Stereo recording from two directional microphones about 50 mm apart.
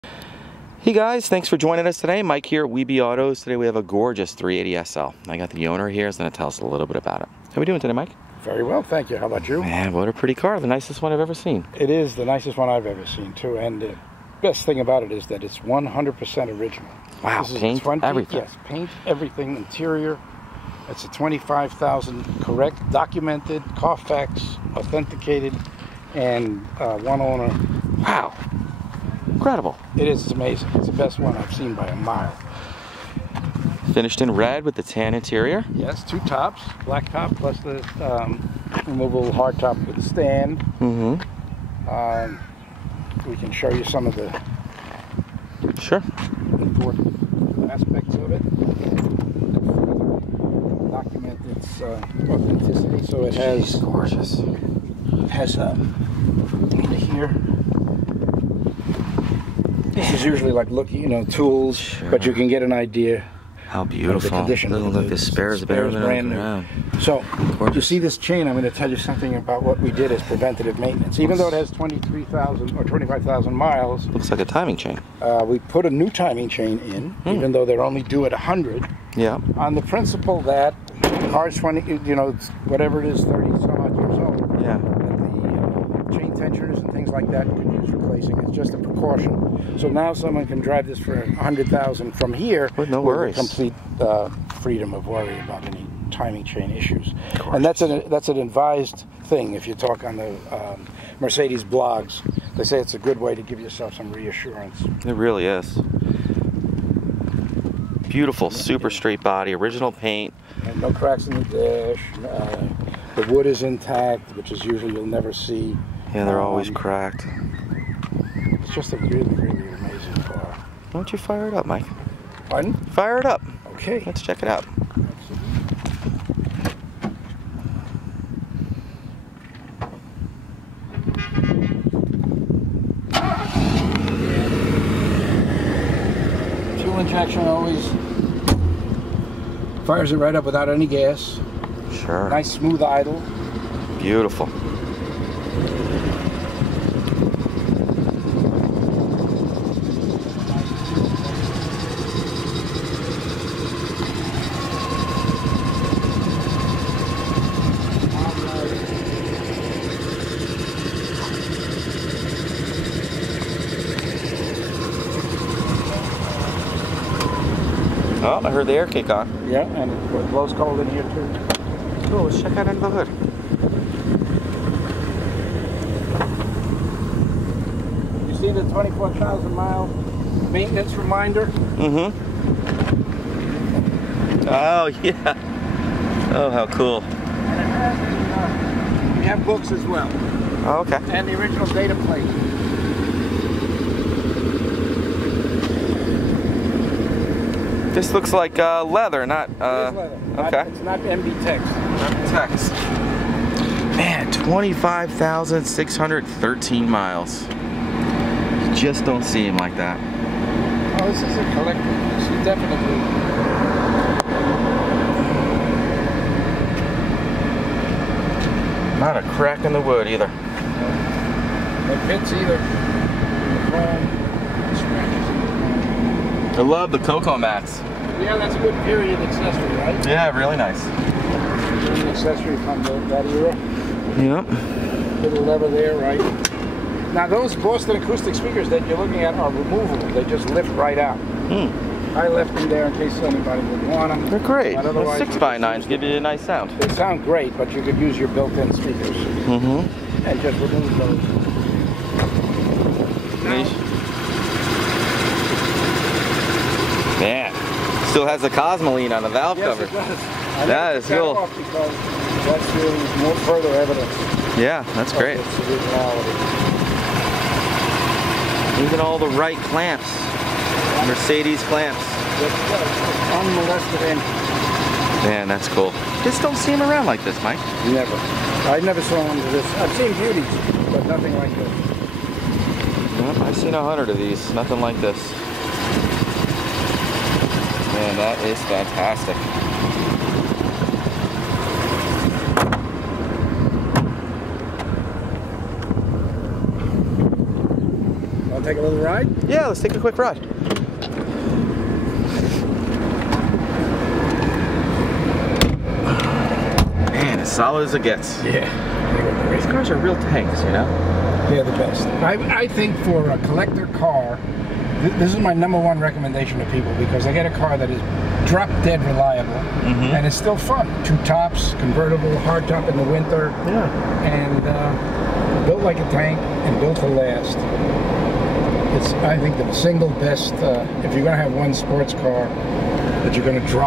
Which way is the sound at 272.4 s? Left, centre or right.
Centre.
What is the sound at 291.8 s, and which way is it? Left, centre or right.
Vehicle, right.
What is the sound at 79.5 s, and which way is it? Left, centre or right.
Speech, right.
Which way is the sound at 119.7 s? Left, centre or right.
Centre.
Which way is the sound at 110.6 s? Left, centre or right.
Right.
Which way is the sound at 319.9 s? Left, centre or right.
Centre.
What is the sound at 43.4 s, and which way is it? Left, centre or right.
Speech, left.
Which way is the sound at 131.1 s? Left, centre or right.
Left.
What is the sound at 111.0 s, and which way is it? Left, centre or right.
Speech, right.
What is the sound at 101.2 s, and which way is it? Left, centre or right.
Speech, right.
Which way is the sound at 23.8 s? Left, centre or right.
Centre.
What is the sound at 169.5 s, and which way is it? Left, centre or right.
Speech, right.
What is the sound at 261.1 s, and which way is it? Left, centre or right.
Speech, left.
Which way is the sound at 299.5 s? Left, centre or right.
Centre.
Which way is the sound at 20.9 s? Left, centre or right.
Centre.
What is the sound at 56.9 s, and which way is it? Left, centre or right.
Speech, right.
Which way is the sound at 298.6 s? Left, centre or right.
Right.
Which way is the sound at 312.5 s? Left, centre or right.
Right.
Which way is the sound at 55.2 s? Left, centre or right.
Right.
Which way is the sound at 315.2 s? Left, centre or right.
Right.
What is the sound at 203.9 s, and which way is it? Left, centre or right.
Speech, centre.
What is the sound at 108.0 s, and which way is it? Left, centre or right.
Speech, centre.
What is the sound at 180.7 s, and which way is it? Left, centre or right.
Speech, right.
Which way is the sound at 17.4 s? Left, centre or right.
Left.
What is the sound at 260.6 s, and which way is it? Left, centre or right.
Speech, centre.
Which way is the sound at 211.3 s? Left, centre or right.
Right.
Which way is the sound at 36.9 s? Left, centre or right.
Centre.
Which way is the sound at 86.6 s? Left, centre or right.
Right.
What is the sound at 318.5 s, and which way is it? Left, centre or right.
Speech, right.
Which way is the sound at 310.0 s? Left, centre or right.
Centre.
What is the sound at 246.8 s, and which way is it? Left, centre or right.
Speech, left.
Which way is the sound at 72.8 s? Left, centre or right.
Left.